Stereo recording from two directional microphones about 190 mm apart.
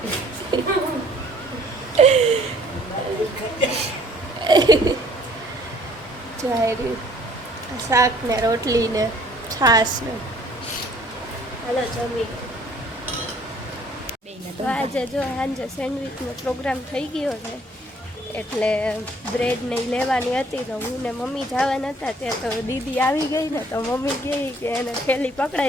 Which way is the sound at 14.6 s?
5° left (ahead or behind).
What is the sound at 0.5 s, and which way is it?
Bird, 25° right (ahead or behind).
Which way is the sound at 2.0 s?
35° right (ahead or behind).